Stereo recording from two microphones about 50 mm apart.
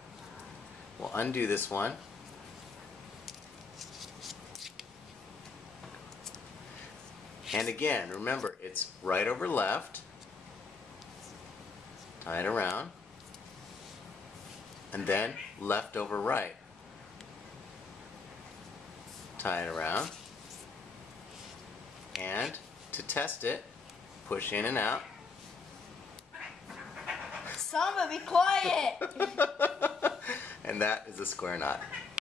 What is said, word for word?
We'll undo this one. And again, remember, it's right over left. Tie it around. And then left over right. Tie it around. And to test it, push in and out. Samba, be quiet! And that is a square knot.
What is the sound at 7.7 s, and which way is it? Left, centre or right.
Speech, left.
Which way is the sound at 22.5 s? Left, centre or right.
Left.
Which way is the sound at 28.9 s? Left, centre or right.
Left.